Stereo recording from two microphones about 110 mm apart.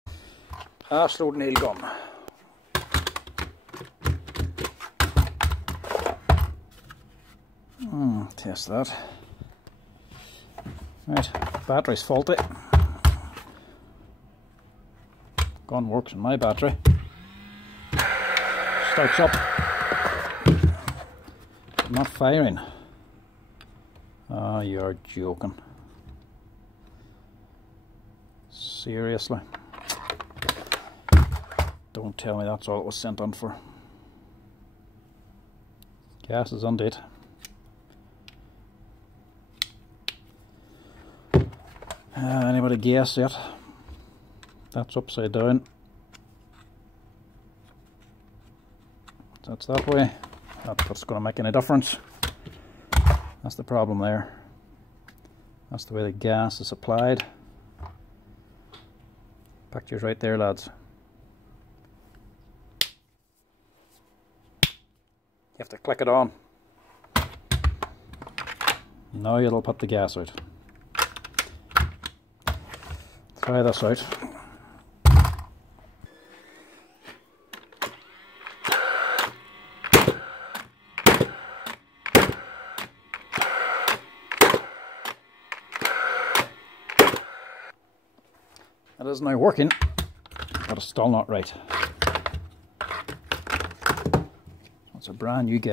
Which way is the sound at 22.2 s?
45° left (ahead or behind).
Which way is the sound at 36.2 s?
45° left (ahead or behind).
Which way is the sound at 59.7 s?
30° left (ahead or behind).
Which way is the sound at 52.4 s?
15° left (ahead or behind).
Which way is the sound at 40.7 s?
40° left (ahead or behind).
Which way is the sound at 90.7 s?
55° left (ahead or behind).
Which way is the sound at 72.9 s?
30° left (ahead or behind).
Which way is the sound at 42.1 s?
45° left (ahead or behind).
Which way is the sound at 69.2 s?
50° left (ahead or behind).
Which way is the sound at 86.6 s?
40° right (ahead or behind).